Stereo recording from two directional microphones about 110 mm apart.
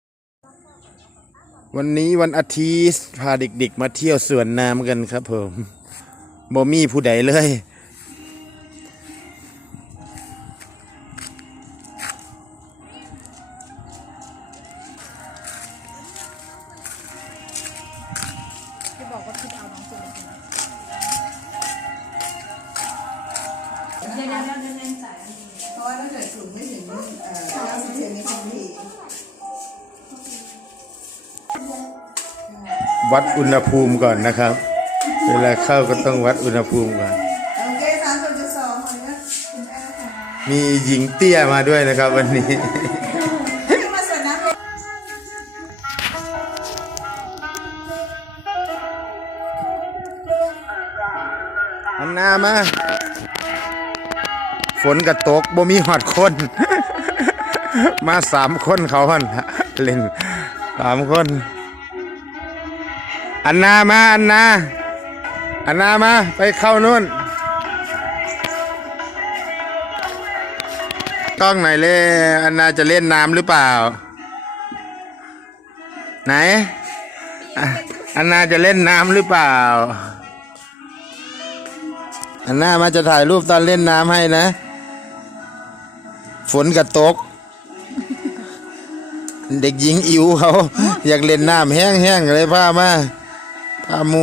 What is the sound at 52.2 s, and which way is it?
Speech, 25° right (ahead or behind).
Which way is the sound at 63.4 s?
Centre (ahead or behind).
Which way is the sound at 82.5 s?
20° left (ahead or behind).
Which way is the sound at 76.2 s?
5° right (ahead or behind).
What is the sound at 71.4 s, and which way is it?
Speech, centre (ahead or behind).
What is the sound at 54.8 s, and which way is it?
Speech, 15° right (ahead or behind).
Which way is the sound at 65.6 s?
15° right (ahead or behind).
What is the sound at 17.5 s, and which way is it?
Music, 90° left.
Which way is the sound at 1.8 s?
5° left (ahead or behind).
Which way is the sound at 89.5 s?
10° left (ahead or behind).